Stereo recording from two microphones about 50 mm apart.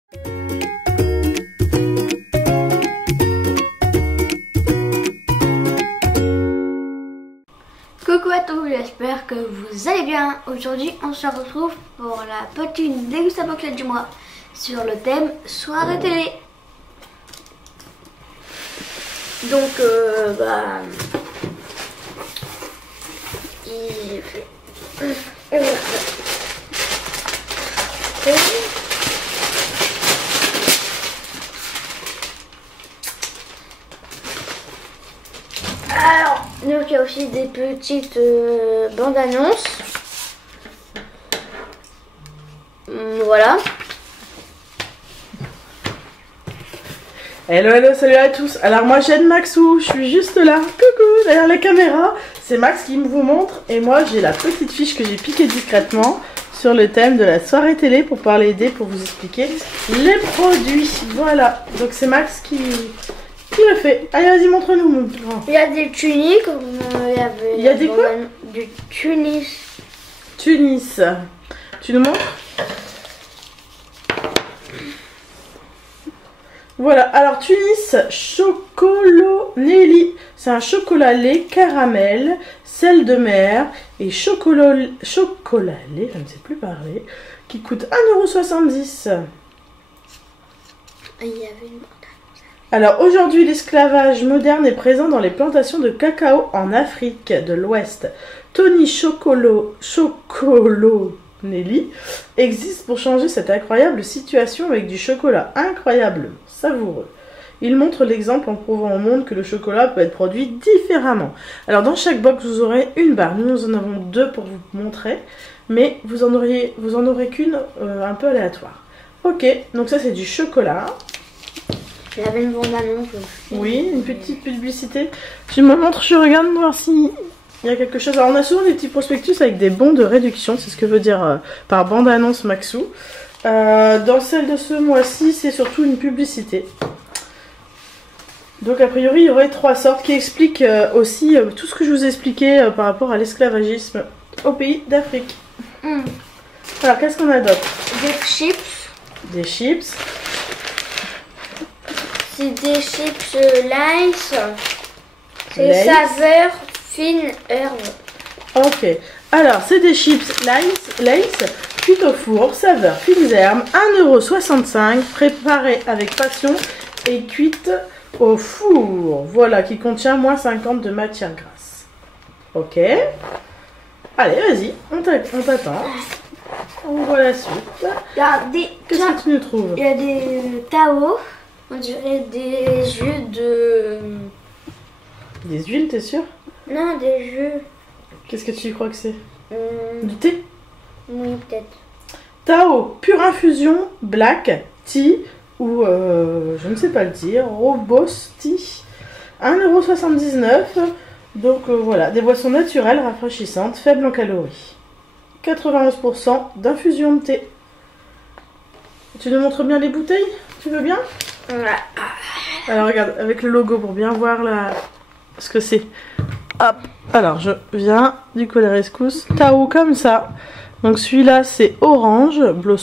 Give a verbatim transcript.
Coucou à tous, j'espère que vous allez bien. Aujourd'hui on se retrouve pour la petite dégustation du mois sur le thème soirée télé. Donc euh, bah il fait alors donc il y a aussi des petites euh, bandes annonces. Voilà. Hello hello, salut à tous. Alors moi j'ai Maxou, je suis juste là, coucou, derrière la caméra. C'est Max qui me vous montre et moi j'ai la petite fiche que j'ai piquée discrètement sur le thème de la soirée télé pour pouvoir l'aider, pour vous expliquer les produits. Voilà, donc c'est Max qui, qui le fait. Allez vas-y, montre-nous mon grand. Il y a des tuniques, il y, avait il y a des quoi? Du Tunis. Tunis. Tu nous montres? Voilà, alors Tunis Chocolo Nelly, c'est un chocolat lait, caramel, sel de mer et chocolat, chocolat lait, je ne sais plus parler, qui coûte un euro soixante-dix. Il y avait une... Alors aujourd'hui, l'esclavage moderne est présent dans les plantations de cacao en Afrique de l'Ouest. Tony Chocolo, Chocolo Nelly existe pour changer cette incroyable situation avec du chocolat incroyablement savoureux. Il montre l'exemple en prouvant au monde que le chocolat peut être produit différemment. Alors dans chaque box vous aurez une barre. Nous, nous en avons deux pour vous montrer, mais vous en auriez, vous en aurez qu'une euh, un peu aléatoire. Ok, donc ça c'est du chocolat. Il y avait une bande annonce. Oui, une petite publicité. Je me montre, je regarde voir si il y a quelque chose. Alors on a souvent des petits prospectus avec des bons de réduction, c'est ce que veut dire euh, par bande annonce Maxou. Euh, dans celle de ce mois-ci, c'est surtout une publicité. Donc a priori, il y aurait trois sortes qui expliquent euh, aussi euh, tout ce que je vous ai expliqué euh, par rapport à l'esclavagisme au pays d'Afrique. Mm. Alors qu'est-ce qu'on a d'autre? Des chips. Des chips. C'est des chips euh, Lays. C'est saveur fine herbe. Ok. Alors c'est des chips Lays. Lays. Cuite au four, saveur fines herbes, un euro soixante-cinq, préparée avec passion et cuite au four. Voilà, qui contient moins cinquante de matière grasse. Ok. Allez, vas-y, on t'attend. On voit la suite. Qu'est-ce que tu nous trouves? Il y a des Tao, on dirait des jus de... Des huiles, t'es sûr? Non, des jus. Qu'est-ce que tu y crois que c'est? hum... Du thé? Oui, peut-être. Tao, pure infusion, black, tea, ou euh, je ne sais pas le dire, robusti, un euro soixante-dix-neuf. Donc euh, voilà, des boissons naturelles, rafraîchissantes, faibles en calories. quatre-vingt-onze pour cent d'infusion de thé. Tu nous montres bien les bouteilles? Tu veux bien? Alors regarde, avec le logo pour bien voir la... ce que c'est. Hop. Alors je viens du collet rescousse. Tao comme ça. Donc celui-là c'est orange, bleu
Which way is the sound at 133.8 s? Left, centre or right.
Centre.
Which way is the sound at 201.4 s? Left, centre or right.
Centre.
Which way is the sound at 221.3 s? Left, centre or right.
Centre.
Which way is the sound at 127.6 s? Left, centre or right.
Centre.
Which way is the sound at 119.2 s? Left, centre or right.
Centre.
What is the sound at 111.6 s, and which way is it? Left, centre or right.
Speech, centre.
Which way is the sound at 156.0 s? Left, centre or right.
Centre.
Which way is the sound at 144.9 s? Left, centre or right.
Centre.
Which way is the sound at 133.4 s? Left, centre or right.
Left.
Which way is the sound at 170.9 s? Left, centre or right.
Centre.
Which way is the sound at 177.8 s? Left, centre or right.
Centre.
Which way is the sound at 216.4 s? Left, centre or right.
Left.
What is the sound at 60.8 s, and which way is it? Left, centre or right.
Speech, centre.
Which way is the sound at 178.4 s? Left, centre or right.
Centre.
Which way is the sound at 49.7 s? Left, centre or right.
Left.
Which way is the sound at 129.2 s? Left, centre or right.
Centre.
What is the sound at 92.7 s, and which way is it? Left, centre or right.
A woman's voice, centre.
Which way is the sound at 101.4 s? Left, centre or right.
Centre.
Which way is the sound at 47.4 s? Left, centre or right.
Centre.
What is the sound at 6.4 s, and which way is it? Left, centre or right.
Music, right.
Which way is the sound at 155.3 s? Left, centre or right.
Centre.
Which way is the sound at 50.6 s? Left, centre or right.
Centre.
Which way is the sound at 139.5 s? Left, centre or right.
Left.